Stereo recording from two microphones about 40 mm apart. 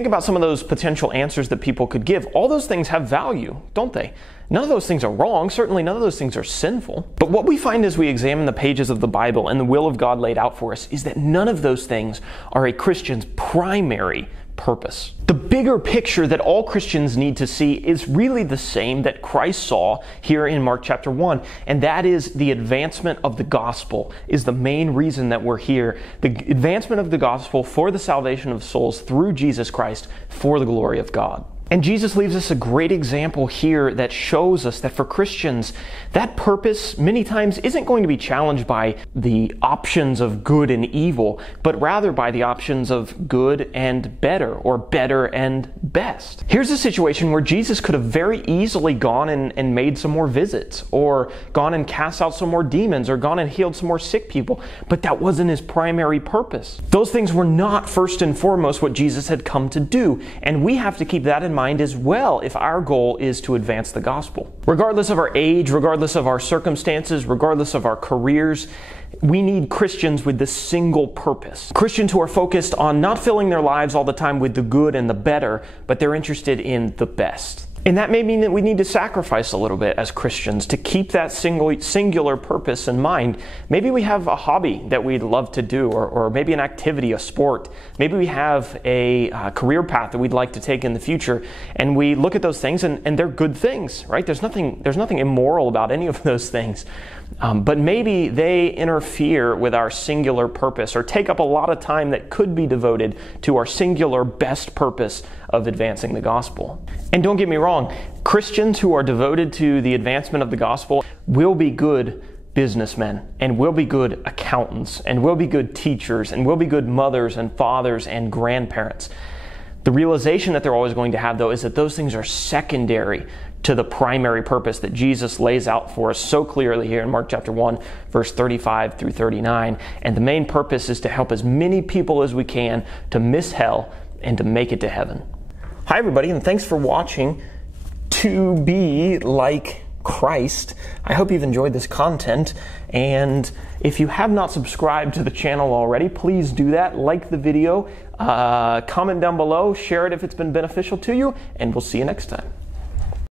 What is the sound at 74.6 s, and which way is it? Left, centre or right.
A man's voice, right.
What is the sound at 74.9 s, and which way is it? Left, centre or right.
Speech, right.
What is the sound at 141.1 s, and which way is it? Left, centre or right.
Speech, right.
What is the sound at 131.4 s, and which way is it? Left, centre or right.
Speech, centre.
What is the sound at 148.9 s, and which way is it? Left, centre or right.
A man's voice, right.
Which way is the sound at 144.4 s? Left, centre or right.
Right.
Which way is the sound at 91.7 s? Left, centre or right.
Centre.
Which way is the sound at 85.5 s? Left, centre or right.
Centre.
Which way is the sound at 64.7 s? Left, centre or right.
Centre.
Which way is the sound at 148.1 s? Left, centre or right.
Centre.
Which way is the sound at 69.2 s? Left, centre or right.
Right.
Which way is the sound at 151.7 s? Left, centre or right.
Right.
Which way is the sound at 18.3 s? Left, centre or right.
Centre.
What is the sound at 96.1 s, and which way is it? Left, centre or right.
Speech, right.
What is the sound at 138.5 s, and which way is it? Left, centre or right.
Speech, right.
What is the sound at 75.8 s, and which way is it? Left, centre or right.
Speech, centre.